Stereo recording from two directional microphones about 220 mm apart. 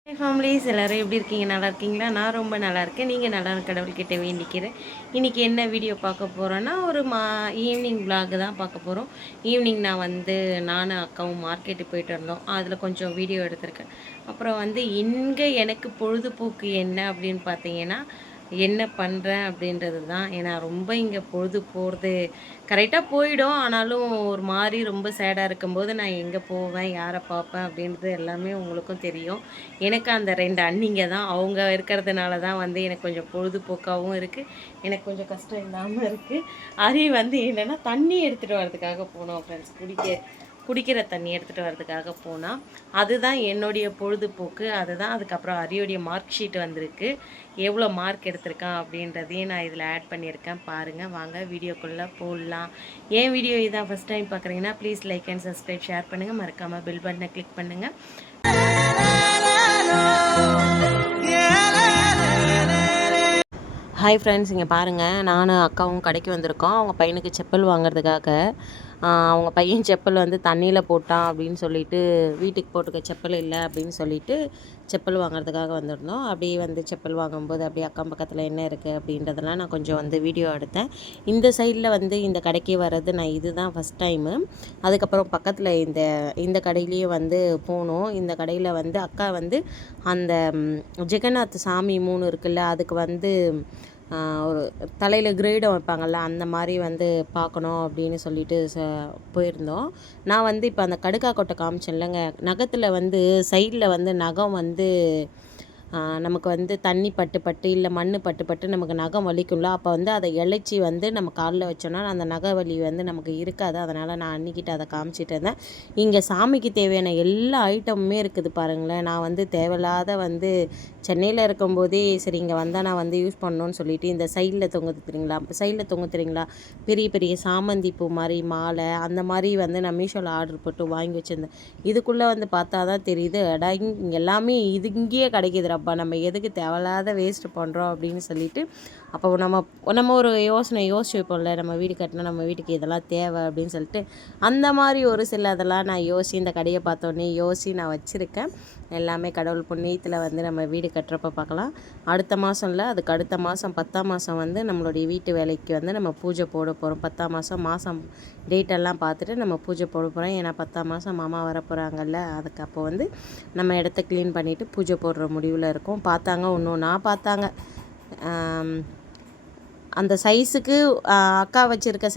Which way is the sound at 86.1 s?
15° left (ahead or behind).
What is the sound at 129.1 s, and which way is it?
A woman's voice, 15° left (ahead or behind).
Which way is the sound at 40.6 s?
10° right (ahead or behind).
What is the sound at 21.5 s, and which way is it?
Speech, 10° right (ahead or behind).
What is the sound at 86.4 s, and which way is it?
A woman's voice, 20° left (ahead or behind).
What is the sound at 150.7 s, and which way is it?
A woman's voice, 20° left (ahead or behind).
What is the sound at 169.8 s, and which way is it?
A woman's voice, 15° left (ahead or behind).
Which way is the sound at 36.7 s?
10° right (ahead or behind).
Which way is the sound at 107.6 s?
15° left (ahead or behind).